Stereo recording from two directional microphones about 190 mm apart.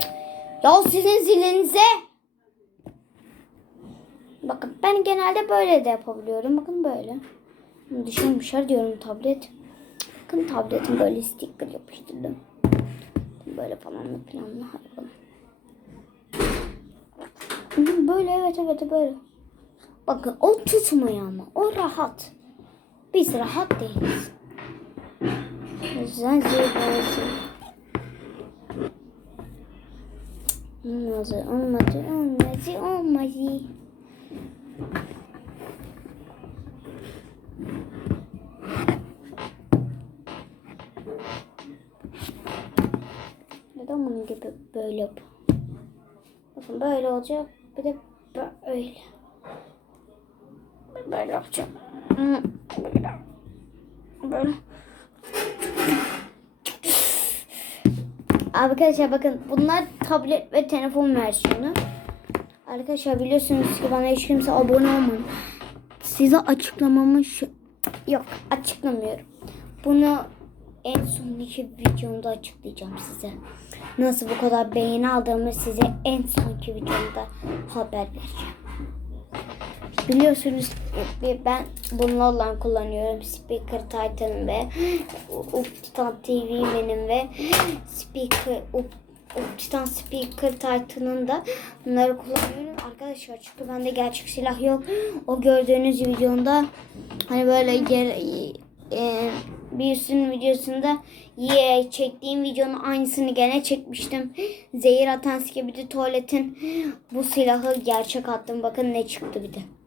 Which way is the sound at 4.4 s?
5° right (ahead or behind).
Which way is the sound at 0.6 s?
10° right (ahead or behind).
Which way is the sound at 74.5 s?
10° right (ahead or behind).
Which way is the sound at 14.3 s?
15° left (ahead or behind).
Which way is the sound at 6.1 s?
20° left (ahead or behind).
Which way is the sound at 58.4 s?
10° right (ahead or behind).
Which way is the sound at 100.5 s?
Centre (ahead or behind).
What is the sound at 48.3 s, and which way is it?
A child's voice, centre (ahead or behind).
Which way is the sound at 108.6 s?
Centre (ahead or behind).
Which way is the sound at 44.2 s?
10° right (ahead or behind).